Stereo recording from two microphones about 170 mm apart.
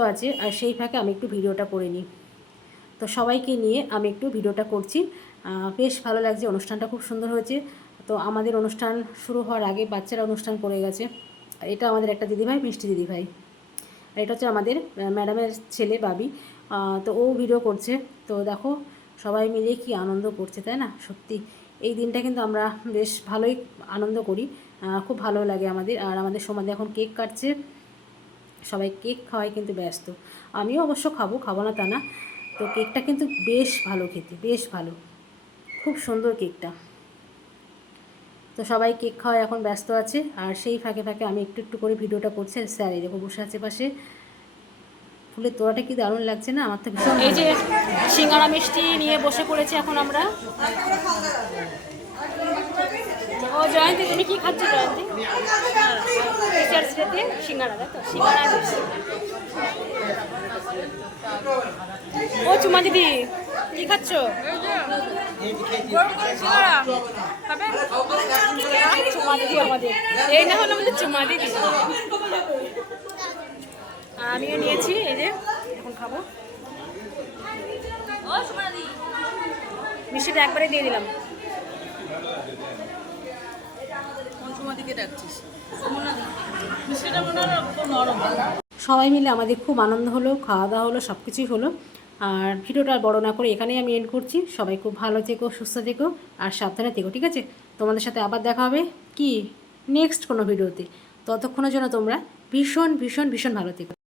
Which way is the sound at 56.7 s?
5° left (ahead or behind).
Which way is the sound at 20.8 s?
15° left (ahead or behind).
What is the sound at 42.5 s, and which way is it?
A woman's voice, 15° left (ahead or behind).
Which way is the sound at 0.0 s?
15° left (ahead or behind).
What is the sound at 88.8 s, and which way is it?
A woman's voice, 15° left (ahead or behind).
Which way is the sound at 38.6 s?
15° left (ahead or behind).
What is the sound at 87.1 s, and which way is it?
Speech, 30° right (ahead or behind).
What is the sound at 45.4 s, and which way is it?
A woman's voice, 15° left (ahead or behind).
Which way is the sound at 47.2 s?
5° right (ahead or behind).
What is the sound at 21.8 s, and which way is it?
A woman's voice, 15° left (ahead or behind).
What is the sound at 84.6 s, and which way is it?
Speech, 20° right (ahead or behind).